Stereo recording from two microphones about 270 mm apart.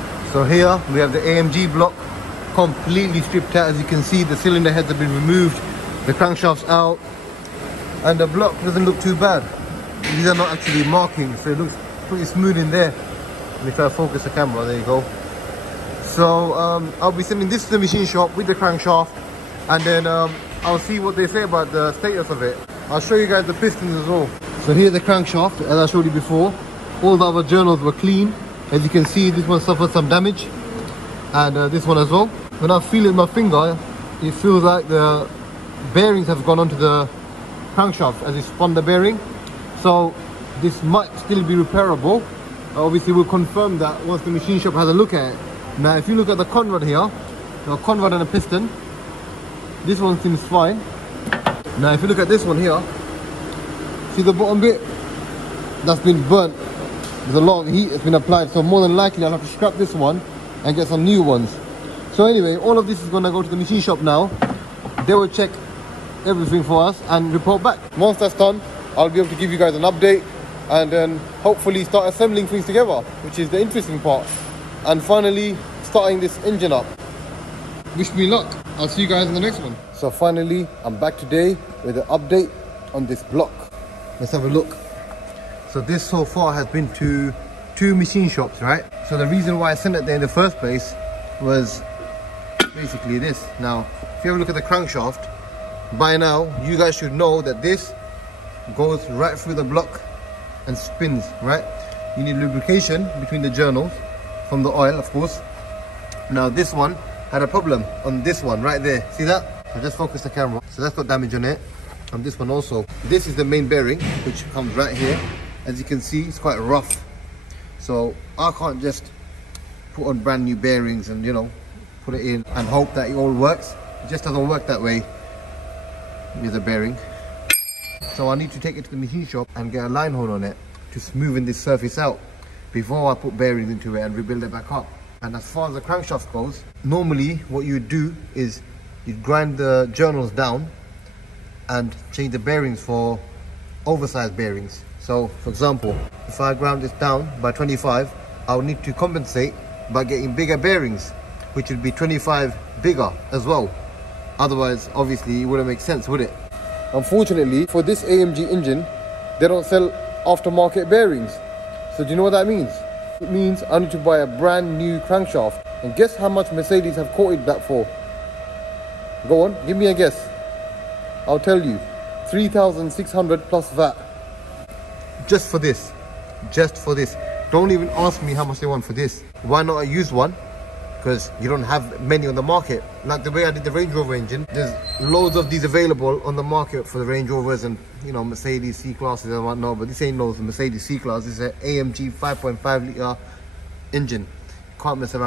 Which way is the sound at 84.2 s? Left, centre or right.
Centre.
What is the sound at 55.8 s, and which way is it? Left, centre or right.
Speech, centre.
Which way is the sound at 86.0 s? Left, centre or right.
Centre.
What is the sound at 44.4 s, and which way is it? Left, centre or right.
A man's voice, centre.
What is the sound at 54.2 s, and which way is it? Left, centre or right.
Speech, right.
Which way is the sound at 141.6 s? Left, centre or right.
Centre.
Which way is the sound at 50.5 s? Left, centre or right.
Centre.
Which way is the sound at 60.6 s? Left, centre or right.
Centre.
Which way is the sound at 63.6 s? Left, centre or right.
Centre.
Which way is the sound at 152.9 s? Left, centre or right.
Centre.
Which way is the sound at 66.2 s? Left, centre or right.
Centre.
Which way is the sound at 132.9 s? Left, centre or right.
Centre.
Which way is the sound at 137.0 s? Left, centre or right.
Centre.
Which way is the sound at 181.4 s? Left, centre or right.
Centre.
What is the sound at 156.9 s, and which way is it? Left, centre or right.
A man's voice, centre.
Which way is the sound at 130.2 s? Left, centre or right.
Centre.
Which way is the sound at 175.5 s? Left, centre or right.
Centre.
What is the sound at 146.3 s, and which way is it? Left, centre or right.
A man's voice, centre.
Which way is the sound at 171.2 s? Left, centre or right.
Centre.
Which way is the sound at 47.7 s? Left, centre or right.
Centre.